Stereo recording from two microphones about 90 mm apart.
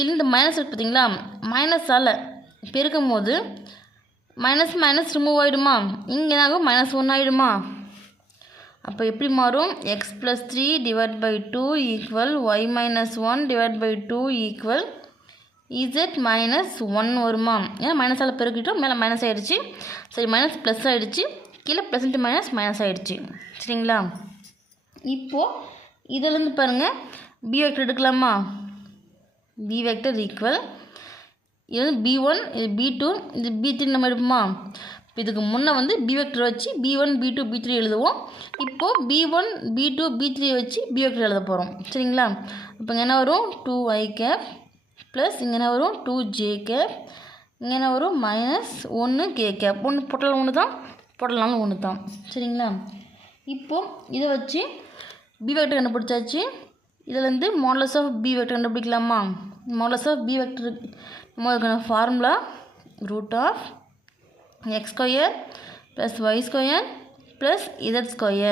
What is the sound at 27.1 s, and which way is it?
Speech, 20° left (ahead or behind).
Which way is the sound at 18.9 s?
35° left (ahead or behind).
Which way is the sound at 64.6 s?
45° left (ahead or behind).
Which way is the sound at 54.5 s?
75° left (ahead or behind).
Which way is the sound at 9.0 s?
40° left (ahead or behind).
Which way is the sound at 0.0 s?
55° left (ahead or behind).